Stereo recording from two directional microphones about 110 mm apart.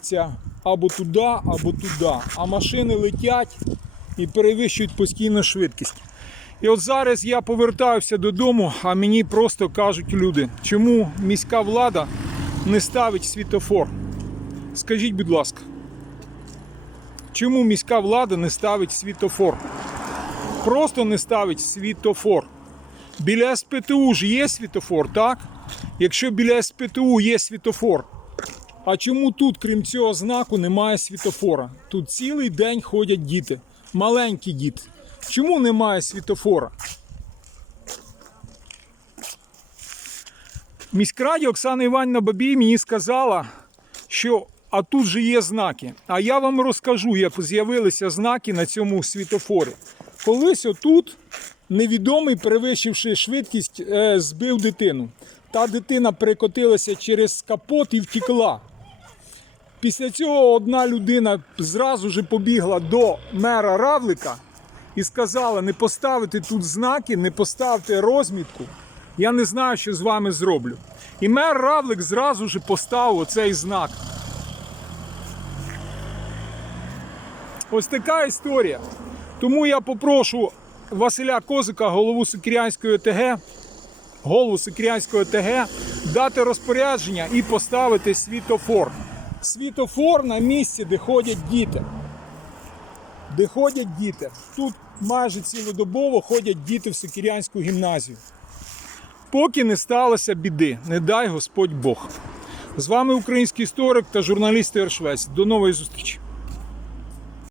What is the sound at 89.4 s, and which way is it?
Speech, 35° left (ahead or behind).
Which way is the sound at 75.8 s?
Centre (ahead or behind).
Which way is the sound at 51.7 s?
50° left (ahead or behind).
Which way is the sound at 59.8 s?
60° left (ahead or behind).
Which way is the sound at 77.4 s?
15° left (ahead or behind).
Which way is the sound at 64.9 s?
20° left (ahead or behind).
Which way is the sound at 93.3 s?
45° left (ahead or behind).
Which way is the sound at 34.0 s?
55° left (ahead or behind).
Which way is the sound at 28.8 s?
65° left (ahead or behind).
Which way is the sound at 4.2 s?
85° left.